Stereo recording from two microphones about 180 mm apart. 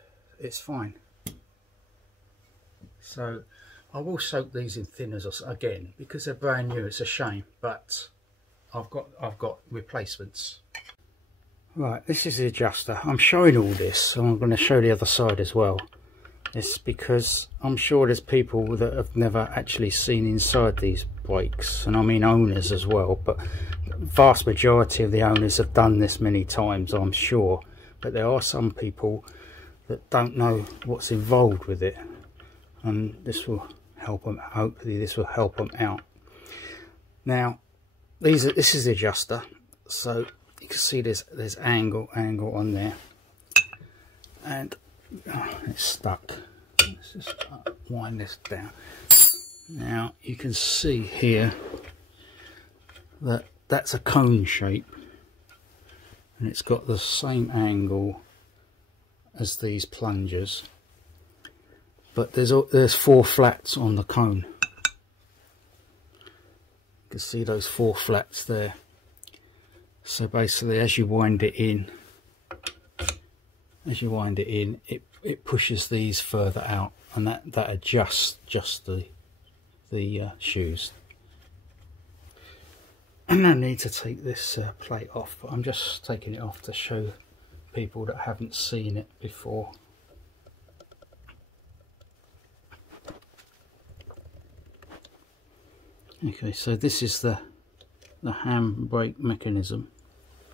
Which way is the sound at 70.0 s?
35° left (ahead or behind).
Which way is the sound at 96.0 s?
35° left (ahead or behind).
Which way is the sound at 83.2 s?
40° left (ahead or behind).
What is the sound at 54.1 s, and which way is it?
Speech, 30° left (ahead or behind).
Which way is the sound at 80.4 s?
30° left (ahead or behind).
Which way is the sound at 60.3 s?
30° left (ahead or behind).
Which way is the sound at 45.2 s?
45° left (ahead or behind).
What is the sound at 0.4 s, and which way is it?
Speech, 15° right (ahead or behind).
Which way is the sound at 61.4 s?
20° left (ahead or behind).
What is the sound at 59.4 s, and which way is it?
Speech, 25° left (ahead or behind).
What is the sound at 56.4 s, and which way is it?
Speech, 40° left (ahead or behind).